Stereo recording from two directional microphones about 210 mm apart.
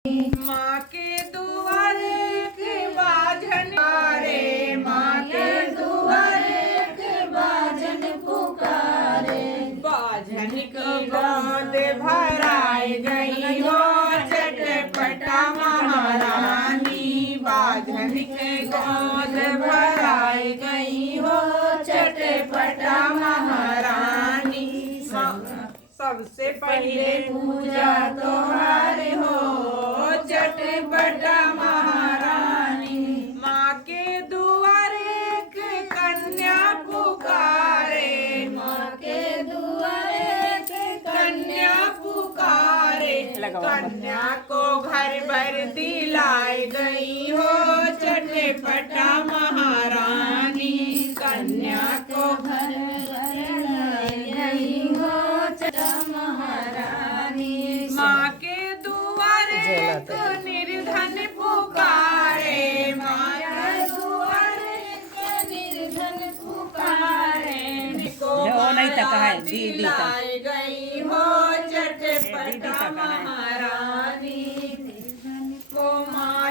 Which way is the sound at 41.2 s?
35° left (ahead or behind).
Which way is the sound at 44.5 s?
10° left (ahead or behind).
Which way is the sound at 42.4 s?
30° left (ahead or behind).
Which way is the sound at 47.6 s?
25° left (ahead or behind).